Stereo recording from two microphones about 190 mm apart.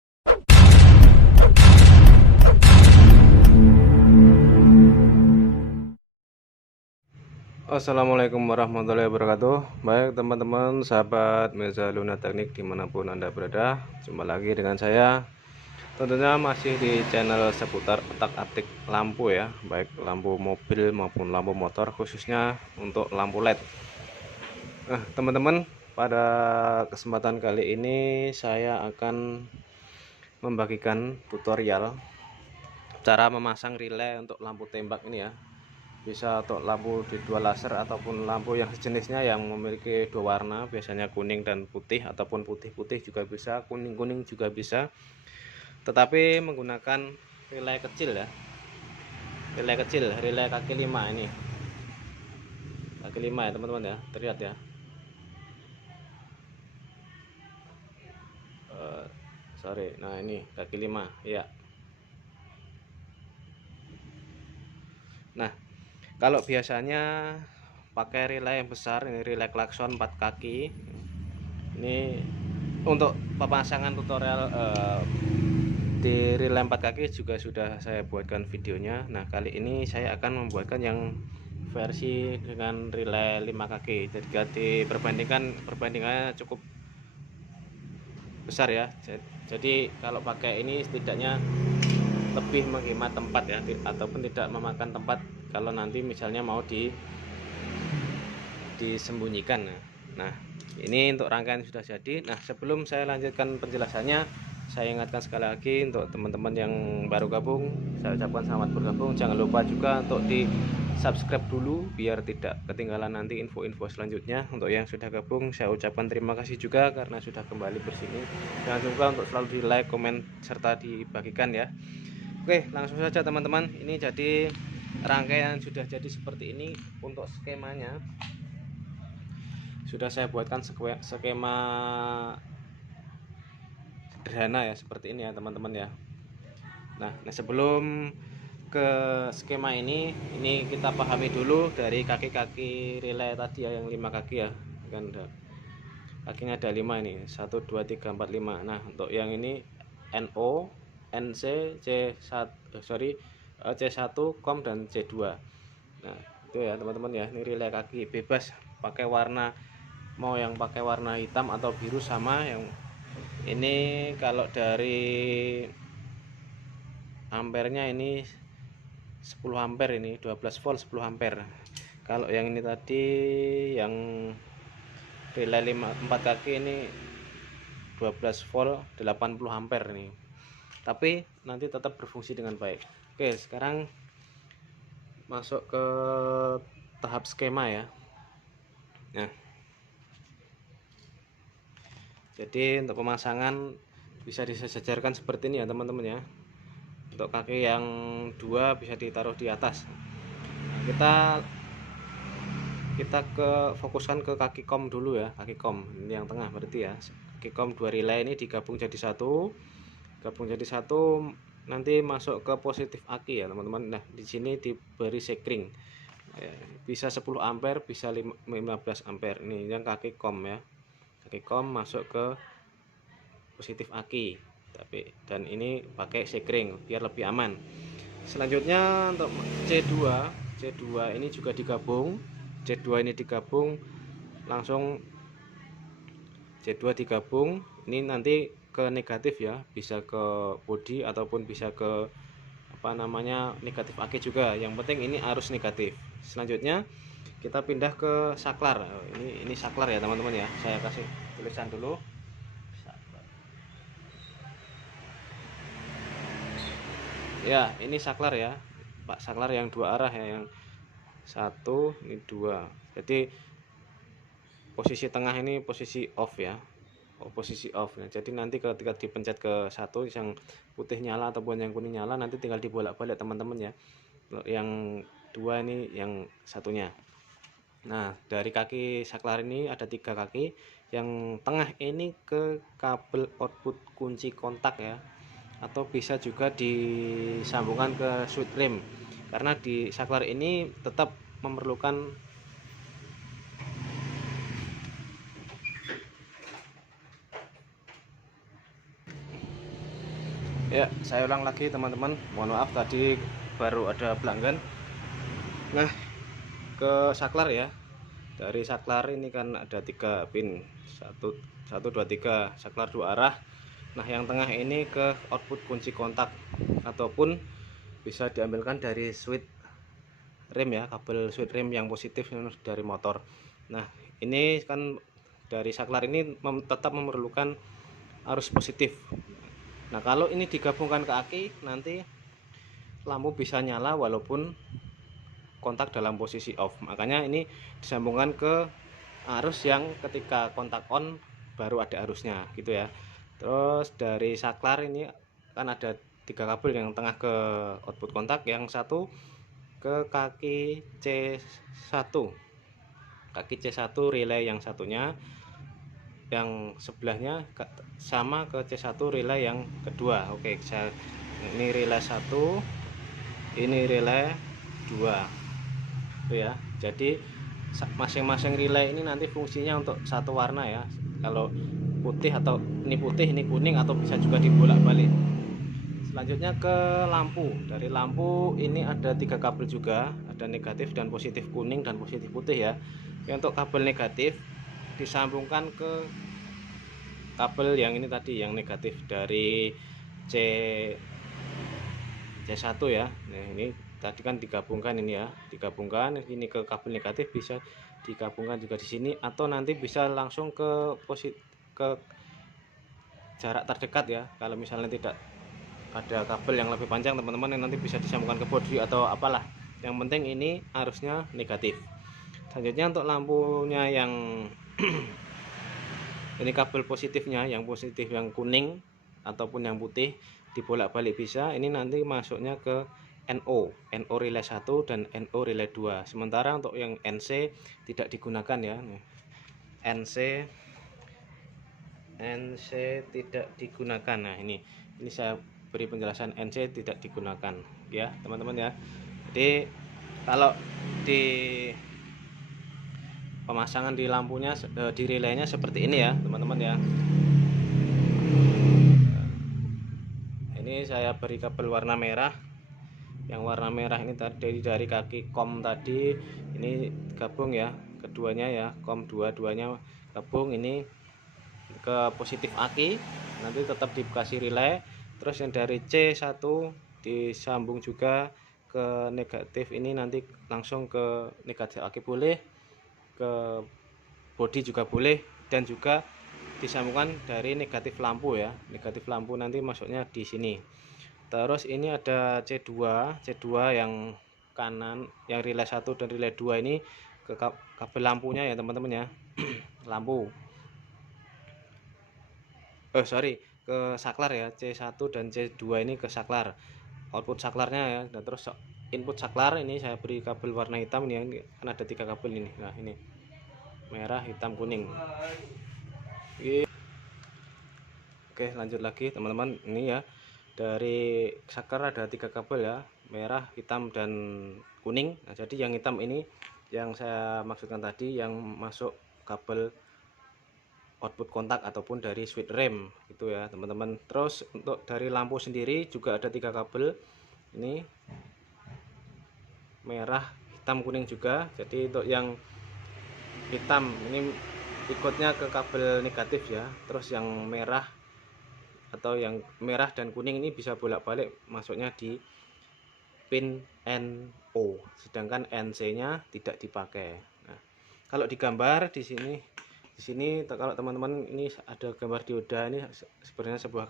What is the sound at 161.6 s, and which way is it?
A man's voice, 25° right (ahead or behind).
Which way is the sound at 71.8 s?
25° right (ahead or behind).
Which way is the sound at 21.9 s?
Centre (ahead or behind).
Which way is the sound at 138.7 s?
35° right (ahead or behind).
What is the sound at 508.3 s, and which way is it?
Speech, 20° right (ahead or behind).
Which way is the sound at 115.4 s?
50° right (ahead or behind).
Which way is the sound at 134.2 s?
35° right (ahead or behind).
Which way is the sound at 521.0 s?
25° right (ahead or behind).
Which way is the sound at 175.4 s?
40° right (ahead or behind).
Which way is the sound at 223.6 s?
30° right (ahead or behind).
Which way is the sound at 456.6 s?
35° right (ahead or behind).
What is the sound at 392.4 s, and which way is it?
Speech, 30° right (ahead or behind).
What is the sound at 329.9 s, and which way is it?
A man's voice, 30° right (ahead or behind).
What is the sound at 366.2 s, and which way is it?
Speech, 30° right (ahead or behind).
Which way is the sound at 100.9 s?
55° right (ahead or behind).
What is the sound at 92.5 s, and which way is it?
Speech, 25° right (ahead or behind).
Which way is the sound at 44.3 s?
30° right (ahead or behind).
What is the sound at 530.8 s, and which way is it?
Speech, 25° right (ahead or behind).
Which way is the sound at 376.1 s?
20° right (ahead or behind).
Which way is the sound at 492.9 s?
40° right (ahead or behind).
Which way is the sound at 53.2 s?
25° right (ahead or behind).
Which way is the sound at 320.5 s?
30° right (ahead or behind).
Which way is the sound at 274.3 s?
35° right (ahead or behind).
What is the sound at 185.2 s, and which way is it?
Speech, 25° right (ahead or behind).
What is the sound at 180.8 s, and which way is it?
Speech, 50° right (ahead or behind).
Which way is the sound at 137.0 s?
30° right (ahead or behind).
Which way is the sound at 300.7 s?
20° right (ahead or behind).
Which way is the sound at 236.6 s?
40° right (ahead or behind).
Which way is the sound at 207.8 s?
35° right (ahead or behind).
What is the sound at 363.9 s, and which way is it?
Speech, 45° right (ahead or behind).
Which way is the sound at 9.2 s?
15° right (ahead or behind).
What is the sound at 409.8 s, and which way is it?
Speech, 35° right (ahead or behind).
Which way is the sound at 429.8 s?
40° right (ahead or behind).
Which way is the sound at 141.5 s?
45° right (ahead or behind).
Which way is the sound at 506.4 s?
30° right (ahead or behind).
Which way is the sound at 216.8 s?
40° right (ahead or behind).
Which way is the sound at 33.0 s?
60° right (ahead or behind).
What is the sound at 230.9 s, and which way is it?
Speech, 30° right (ahead or behind).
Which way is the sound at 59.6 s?
25° right (ahead or behind).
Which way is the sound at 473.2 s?
35° right (ahead or behind).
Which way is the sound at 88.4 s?
40° right (ahead or behind).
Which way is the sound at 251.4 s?
10° right (ahead or behind).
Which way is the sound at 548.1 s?
35° right (ahead or behind).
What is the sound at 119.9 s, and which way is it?
Speech, 45° right (ahead or behind).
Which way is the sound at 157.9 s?
50° right (ahead or behind).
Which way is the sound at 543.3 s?
30° right (ahead or behind).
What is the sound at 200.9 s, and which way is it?
Speech, 40° right (ahead or behind).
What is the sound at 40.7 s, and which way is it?
A man's voice, 40° right (ahead or behind).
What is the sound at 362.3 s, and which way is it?
Speech, 35° right (ahead or behind).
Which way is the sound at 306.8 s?
20° right (ahead or behind).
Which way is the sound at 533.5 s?
25° right (ahead or behind).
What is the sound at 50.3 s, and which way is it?
Speech, 25° right (ahead or behind).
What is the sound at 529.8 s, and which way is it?
Speech, 25° right (ahead or behind).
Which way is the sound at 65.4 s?
35° right (ahead or behind).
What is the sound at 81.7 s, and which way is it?
Speech, 25° right (ahead or behind).